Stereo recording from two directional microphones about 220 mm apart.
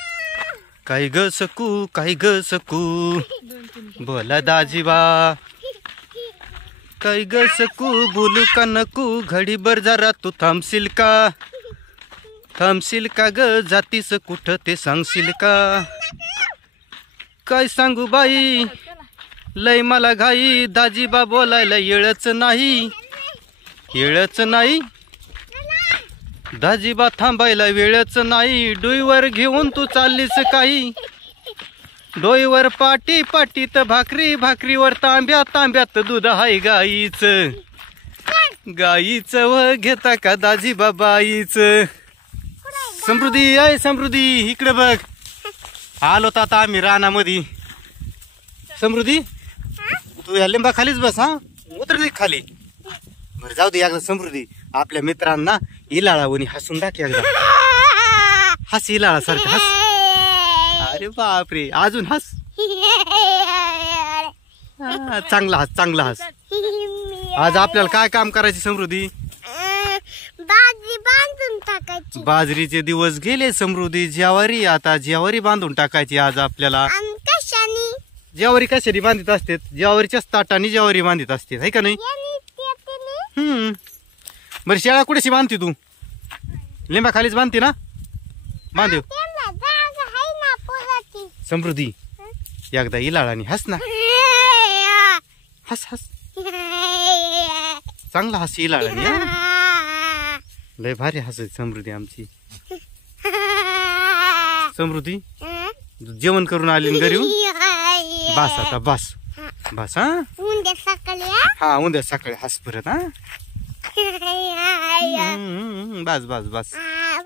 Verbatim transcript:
काय ग सकू काय ग सकू बोला दाजीबा काय ग सकू बोलू का नको घडीभर जरा तू थांबशील का थांबशील का ग जातीस कुठं ते सांगशील का काय सांगू बाई लय मला घाई दाजीबा बोलायला येळच नाही येळच नाही दाजीबा थांबायला वेळच नाही डोईवर घेऊन तू चाललीस काही डोईवर पाटी पाटीत भाकरी भाकरीवर तांब्या तांब्यात दूध हाय गाईच गाईच व घेता का दाजीबा बाईच समृद्धी आहे समृद्धी इकडे बघ आलो आता आम्ही रानामध्ये समृद्धी तू या लिंबा खालीच बस हा उतर खाली बरं जाऊ दे एकदा समृद्धी आपल्या मित्रांना इलाळावणी हसून दाखव एकदा हस इलाळा सारखं हस अरे बापरे अजून हस चांगला हस चांगला हस आज आपल्याला काय काम करायची समृद्धी बाजरी बांधून टाकायची बाजरीचे दिवस गेले समृद्धी ज्वारी आता ज्वारी बांधून टाकायची आज आपल्याला कशाने ज्वारी कशाने बांधित असते ज्वारीच्याच ताटाने ज्वारी बांधित असते है का नाही हम्म बरं शेळा कुठेशी बांधते तू लिंबा खालीच बांधते ना बांधव समृद्धी एकदा इलाळाने हस ना हस हस चांगला हस इलाळाने लय भारी हस समृद्धी आमची समृद्धी जेवण करून आली घरी बस आता बस बस हा उद्या सकाळी हा उद्या सकाळी हस परत हा बस बस बस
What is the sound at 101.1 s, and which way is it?
Speech, 45° left (ahead or behind).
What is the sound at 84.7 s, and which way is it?
Speech, 45° left (ahead or behind).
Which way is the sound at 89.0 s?
25° left (ahead or behind).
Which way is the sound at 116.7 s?
10° right (ahead or behind).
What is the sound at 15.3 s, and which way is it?
Speech, 35° left (ahead or behind).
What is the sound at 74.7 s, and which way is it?
Speech, centre (ahead or behind).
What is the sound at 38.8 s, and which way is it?
Speech, centre (ahead or behind).